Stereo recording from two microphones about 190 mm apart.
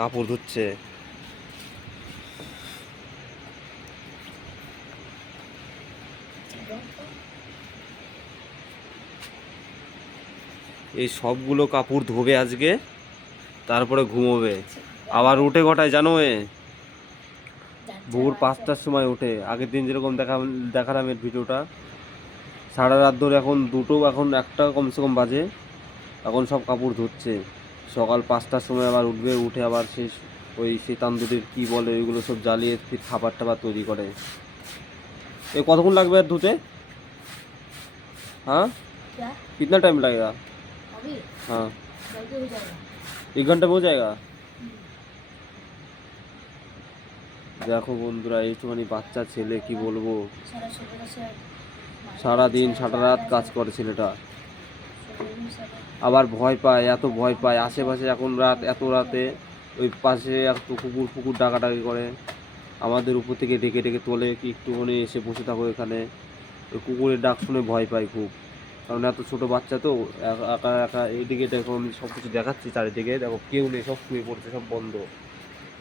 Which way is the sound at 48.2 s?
25° left (ahead or behind).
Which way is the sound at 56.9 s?
15° left (ahead or behind).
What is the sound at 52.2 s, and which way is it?
Speech, 20° left (ahead or behind).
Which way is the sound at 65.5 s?
15° left (ahead or behind).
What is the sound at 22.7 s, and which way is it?
Speech, 15° left (ahead or behind).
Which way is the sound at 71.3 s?
30° left (ahead or behind).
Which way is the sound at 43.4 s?
20° left (ahead or behind).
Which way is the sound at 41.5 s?
25° left (ahead or behind).